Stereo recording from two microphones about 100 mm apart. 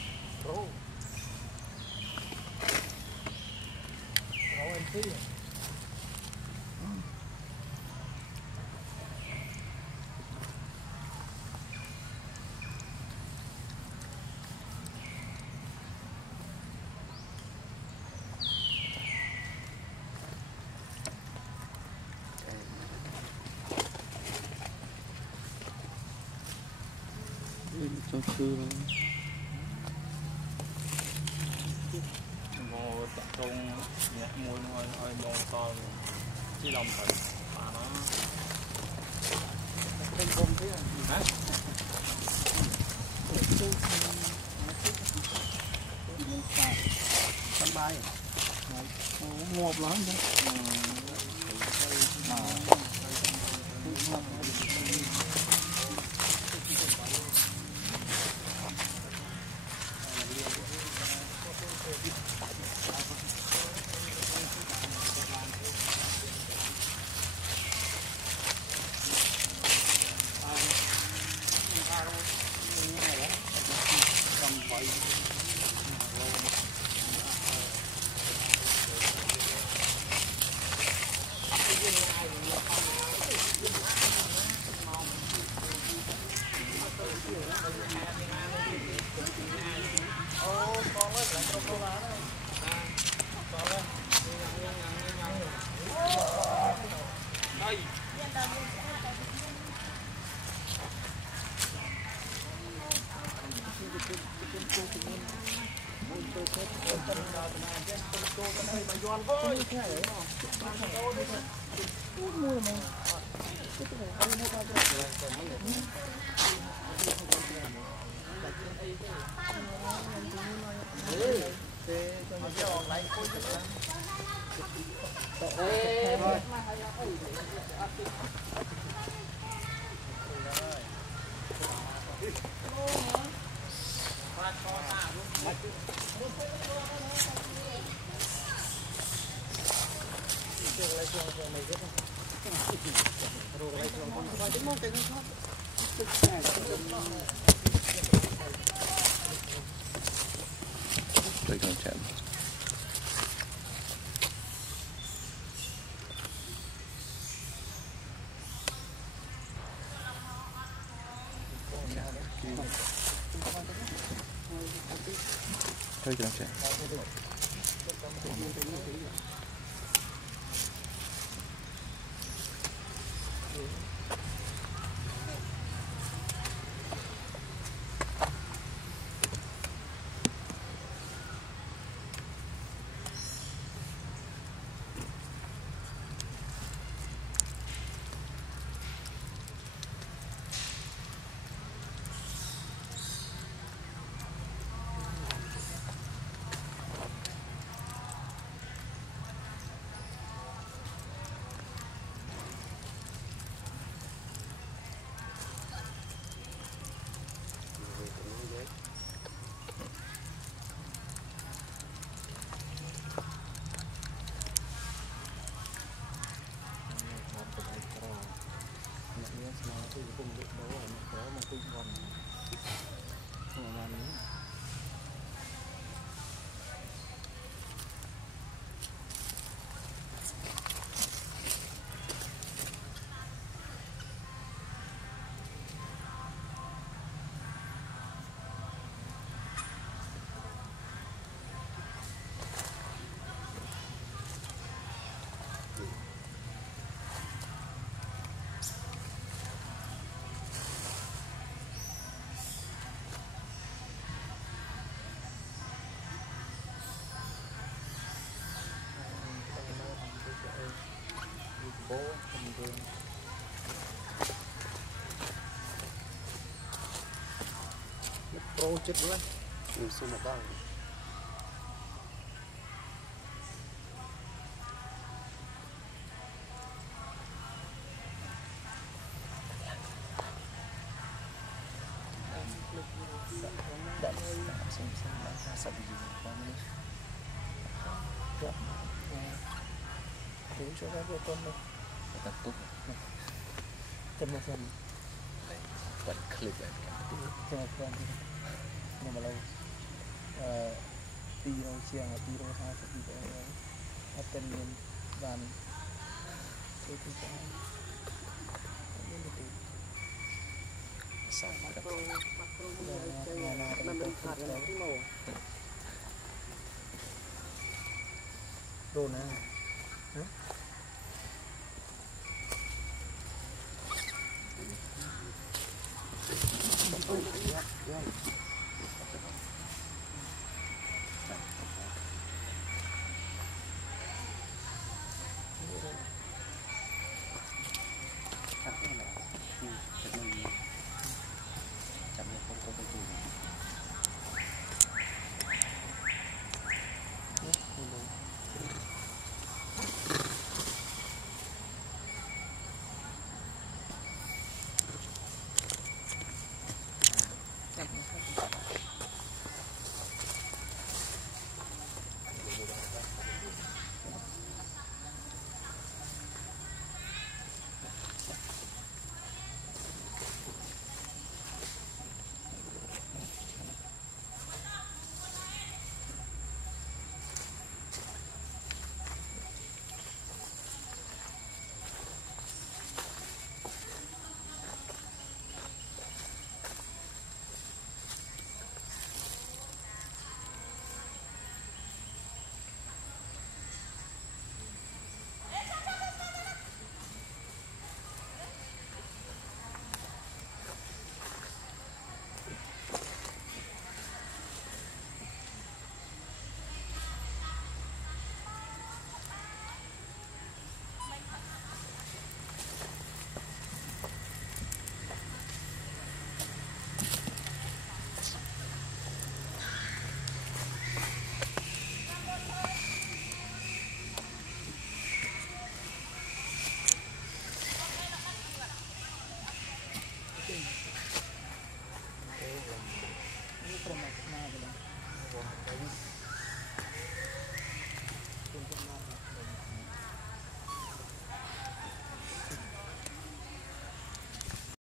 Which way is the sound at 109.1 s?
10° left (ahead or behind).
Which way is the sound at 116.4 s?
35° right (ahead or behind).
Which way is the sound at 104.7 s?
30° right (ahead or behind).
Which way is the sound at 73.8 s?
5° right (ahead or behind).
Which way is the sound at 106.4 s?
20° right (ahead or behind).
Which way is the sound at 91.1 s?
Centre (ahead or behind).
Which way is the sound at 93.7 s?
10° right (ahead or behind).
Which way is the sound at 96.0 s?
5° left (ahead or behind).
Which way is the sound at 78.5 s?
5° right (ahead or behind).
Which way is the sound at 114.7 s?
Centre (ahead or behind).